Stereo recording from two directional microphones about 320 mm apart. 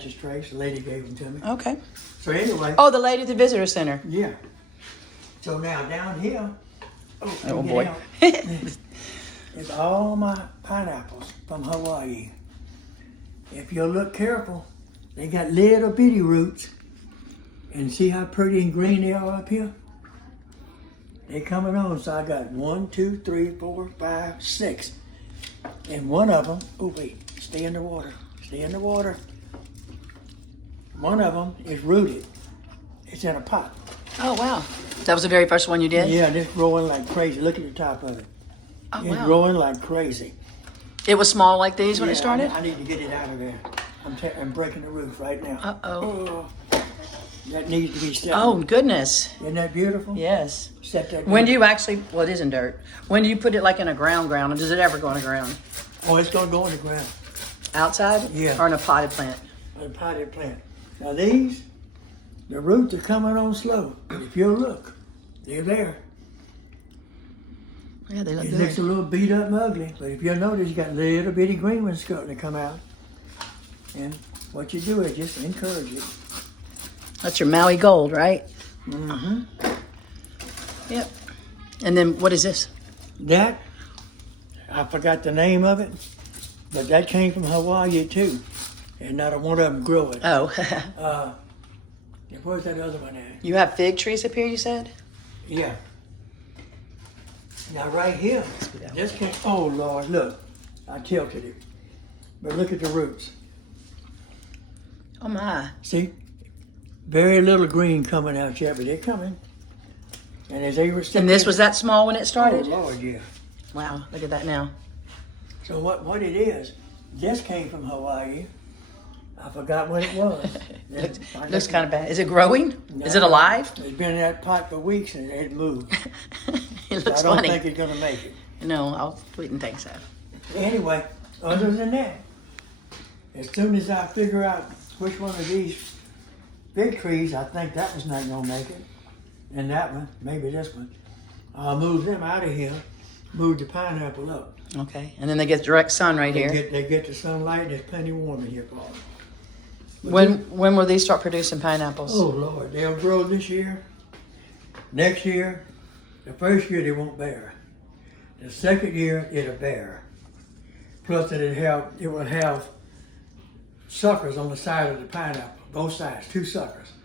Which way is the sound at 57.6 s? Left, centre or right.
Centre.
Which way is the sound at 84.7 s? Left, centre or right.
Right.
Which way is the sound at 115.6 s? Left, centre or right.
Right.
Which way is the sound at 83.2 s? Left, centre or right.
Centre.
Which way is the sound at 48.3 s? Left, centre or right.
Centre.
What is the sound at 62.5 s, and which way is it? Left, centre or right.
Speech, centre.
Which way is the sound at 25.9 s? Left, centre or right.
Right.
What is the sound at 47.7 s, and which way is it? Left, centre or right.
Speech, centre.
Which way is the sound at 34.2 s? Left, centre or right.
Centre.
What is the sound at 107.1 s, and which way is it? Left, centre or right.
Speech, centre.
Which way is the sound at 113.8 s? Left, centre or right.
Centre.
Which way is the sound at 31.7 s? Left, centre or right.
Centre.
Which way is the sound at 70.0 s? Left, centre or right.
Centre.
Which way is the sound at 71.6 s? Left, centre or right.
Centre.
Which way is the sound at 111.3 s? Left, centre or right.
Centre.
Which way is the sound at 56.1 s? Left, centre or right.
Right.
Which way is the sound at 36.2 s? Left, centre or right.
Centre.